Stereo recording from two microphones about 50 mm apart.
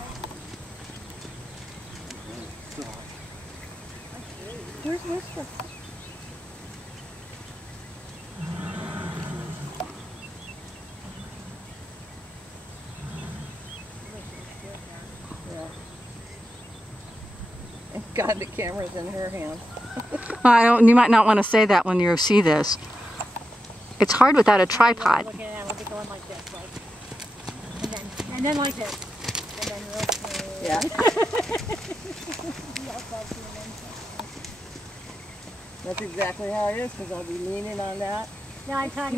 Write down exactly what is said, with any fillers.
Where's Mister? Yeah. Thank God the camera's in her hands. I don't, you might not want to say that when you see this. It's hard without a tripod. Looking at it, we'll be going like this, like, and then, and then like this, and then real smooth. Yeah. That's exactly how it is, because I'll be leaning on that. No, I'm talking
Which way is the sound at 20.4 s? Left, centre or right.
Right.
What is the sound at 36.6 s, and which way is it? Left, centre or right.
Speech, left.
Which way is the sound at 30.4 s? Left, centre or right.
Centre.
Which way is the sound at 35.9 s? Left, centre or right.
Left.